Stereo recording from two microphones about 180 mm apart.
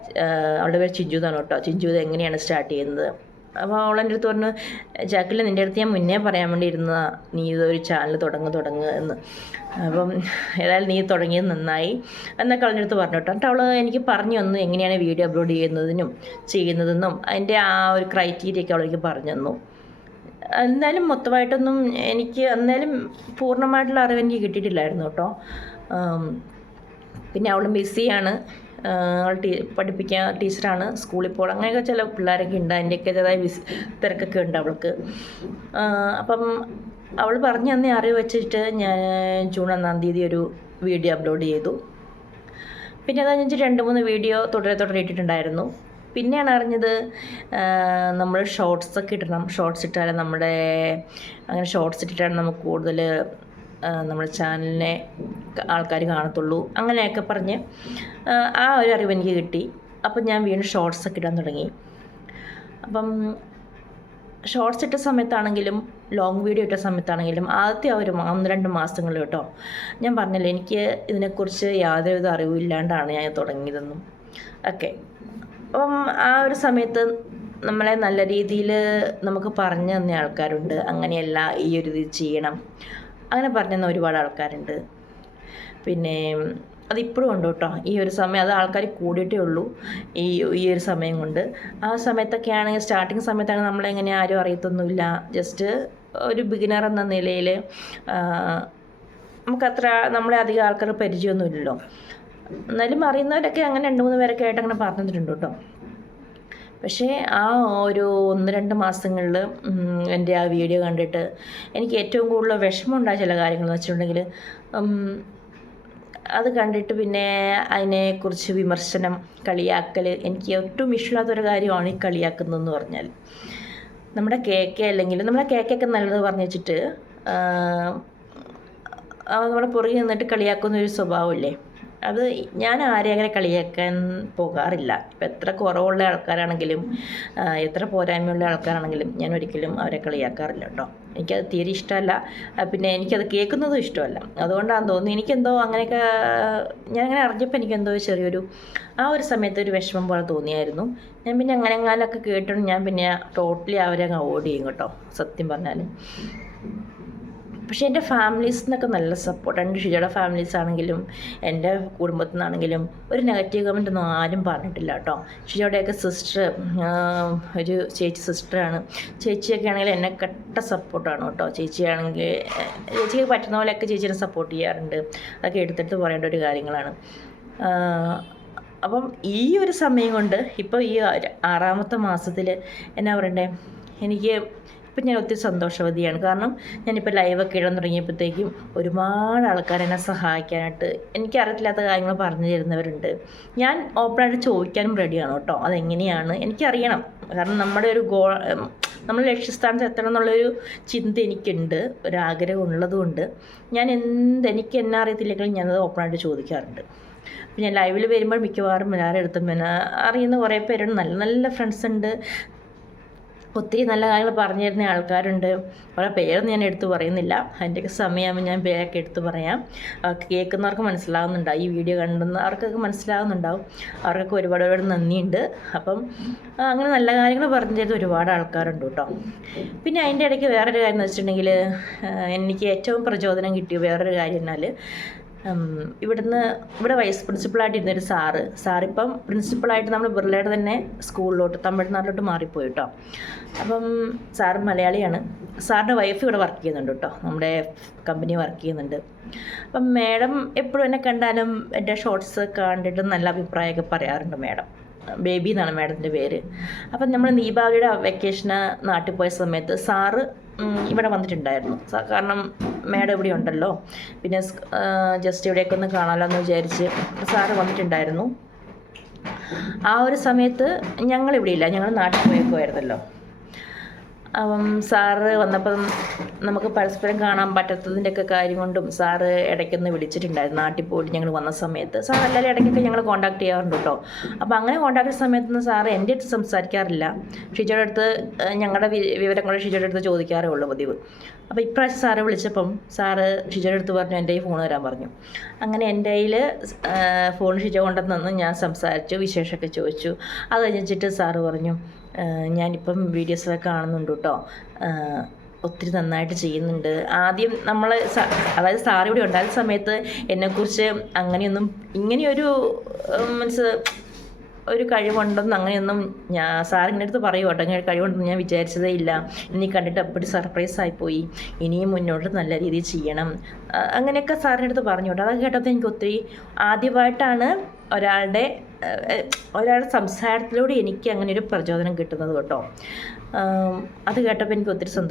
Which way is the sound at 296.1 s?
5° right (ahead or behind).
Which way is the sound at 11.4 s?
10° right (ahead or behind).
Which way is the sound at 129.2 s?
Centre (ahead or behind).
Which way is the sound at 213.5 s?
Centre (ahead or behind).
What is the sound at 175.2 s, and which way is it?
A woman's voice, 45° left (ahead or behind).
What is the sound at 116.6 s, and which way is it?
Speech, centre (ahead or behind).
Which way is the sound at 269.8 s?
Centre (ahead or behind).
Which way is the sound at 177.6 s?
5° right (ahead or behind).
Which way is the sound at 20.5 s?
5° right (ahead or behind).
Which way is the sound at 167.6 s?
5° right (ahead or behind).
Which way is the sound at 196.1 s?
5° right (ahead or behind).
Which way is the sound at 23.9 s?
Centre (ahead or behind).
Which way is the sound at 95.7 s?
5° right (ahead or behind).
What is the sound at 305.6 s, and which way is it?
A woman's voice, 5° right (ahead or behind).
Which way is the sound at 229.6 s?
45° left (ahead or behind).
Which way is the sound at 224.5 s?
Centre (ahead or behind).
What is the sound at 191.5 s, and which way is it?
Speech, centre (ahead or behind).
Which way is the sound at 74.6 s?
5° right (ahead or behind).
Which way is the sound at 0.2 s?
5° right (ahead or behind).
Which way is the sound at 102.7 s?
5° right (ahead or behind).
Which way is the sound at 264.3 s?
5° right (ahead or behind).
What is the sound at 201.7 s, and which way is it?
Speech, 5° right (ahead or behind).